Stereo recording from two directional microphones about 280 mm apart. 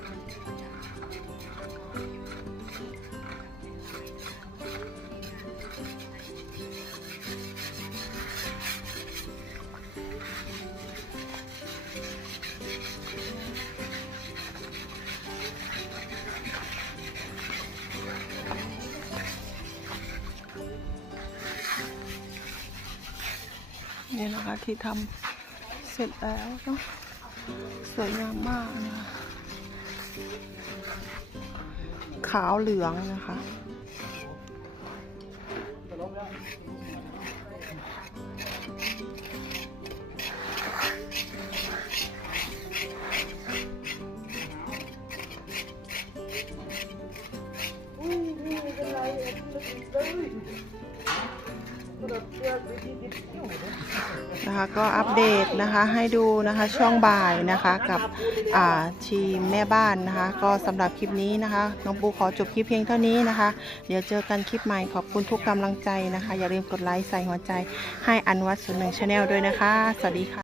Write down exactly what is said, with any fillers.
นี่นะคะที่ทำเสร็จแล้วเนาะสวยงามมากนะขาวเหลืองนะคะนะคะก็อัปเดตนะคะให้ดูนะคะช่วงบ่ายนะคะกับอ่าทีมแม่บ้านนะคะก็สำหรับคลิปนี้นะคะน้องปูขอจบคลิปเพียงเท่านี้นะคะเดี๋ยวเจอกันคลิปใหม่ขอบคุณทุกกำลังใจนะคะอย่าลืมกดไลค์ใส่หัวใจให้อันวัดศูนย์หนึ่ง ชาแนลด้วยนะคะสวัสดีค่ะ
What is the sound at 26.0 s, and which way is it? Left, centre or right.
A woman's voice, centre.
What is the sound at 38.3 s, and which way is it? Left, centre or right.
Music, left.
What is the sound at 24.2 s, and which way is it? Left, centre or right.
Speech, centre.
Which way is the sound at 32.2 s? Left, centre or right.
Centre.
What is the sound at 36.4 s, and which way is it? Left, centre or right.
Music, left.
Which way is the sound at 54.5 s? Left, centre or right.
Centre.